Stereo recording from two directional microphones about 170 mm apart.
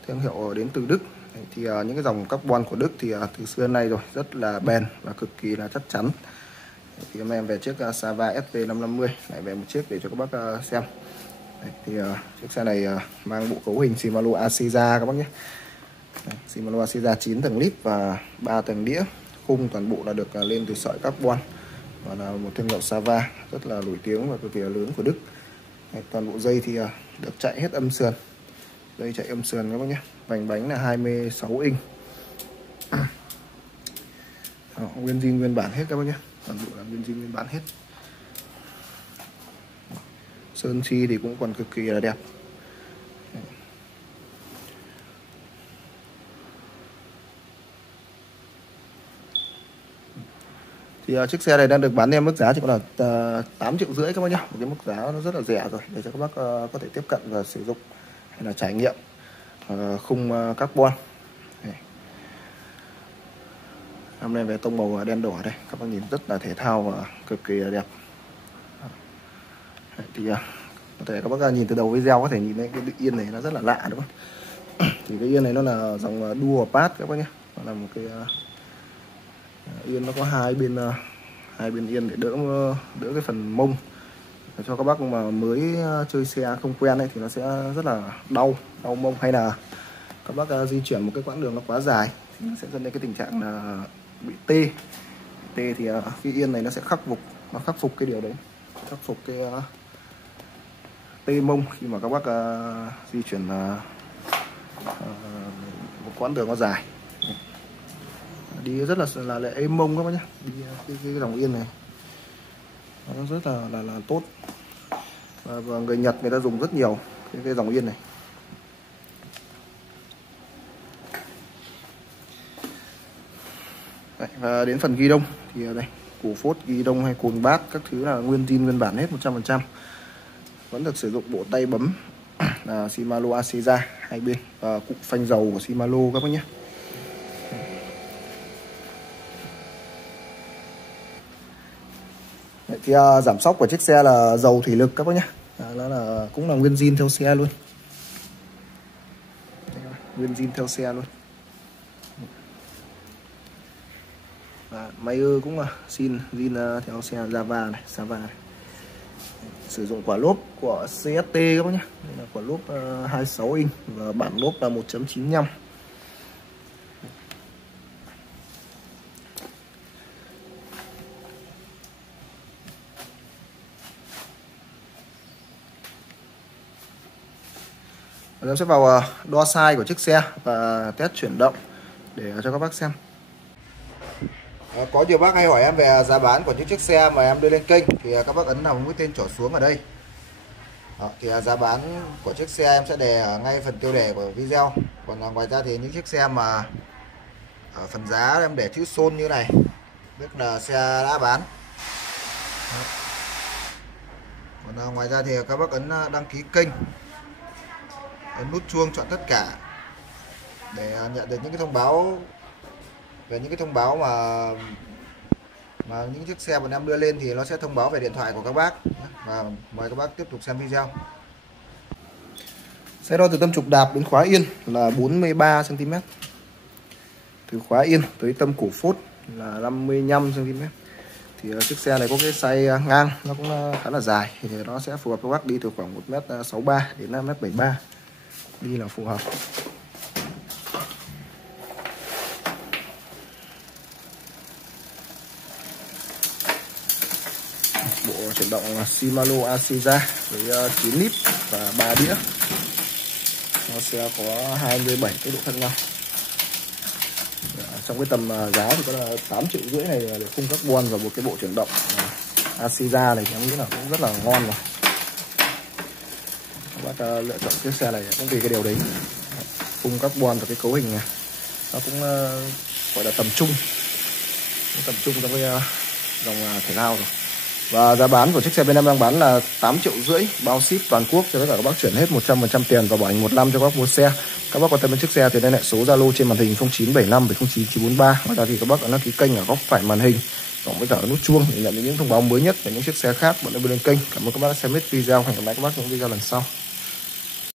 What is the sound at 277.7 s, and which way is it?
Speech, 15° left (ahead or behind).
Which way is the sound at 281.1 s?
30° left (ahead or behind).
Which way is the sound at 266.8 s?
10° left (ahead or behind).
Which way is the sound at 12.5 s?
Centre (ahead or behind).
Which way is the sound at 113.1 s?
40° left (ahead or behind).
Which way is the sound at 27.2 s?
5° left (ahead or behind).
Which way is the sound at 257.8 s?
15° left (ahead or behind).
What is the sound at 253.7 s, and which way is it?
Speech, 10° left (ahead or behind).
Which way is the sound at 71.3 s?
25° right (ahead or behind).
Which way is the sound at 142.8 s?
20° left (ahead or behind).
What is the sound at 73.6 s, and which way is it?
Speech, 15° left (ahead or behind).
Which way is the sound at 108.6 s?
5° left (ahead or behind).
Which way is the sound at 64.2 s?
Centre (ahead or behind).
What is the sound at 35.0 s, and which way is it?
Speech, 10° right (ahead or behind).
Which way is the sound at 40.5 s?
5° left (ahead or behind).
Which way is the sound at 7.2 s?
Centre (ahead or behind).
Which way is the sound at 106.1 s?
Centre (ahead or behind).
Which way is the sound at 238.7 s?
5° left (ahead or behind).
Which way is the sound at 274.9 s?
Centre (ahead or behind).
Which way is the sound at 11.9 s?
15° left (ahead or behind).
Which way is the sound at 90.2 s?
30° left (ahead or behind).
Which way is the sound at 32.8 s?
25° left (ahead or behind).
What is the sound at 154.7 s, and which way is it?
Speech, centre (ahead or behind).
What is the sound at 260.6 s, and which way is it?
Speech, 25° left (ahead or behind).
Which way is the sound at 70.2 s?
10° left (ahead or behind).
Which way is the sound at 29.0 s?
Centre (ahead or behind).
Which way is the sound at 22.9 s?
Centre (ahead or behind).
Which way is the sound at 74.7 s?
40° left (ahead or behind).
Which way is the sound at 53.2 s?
Centre (ahead or behind).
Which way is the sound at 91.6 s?
30° left (ahead or behind).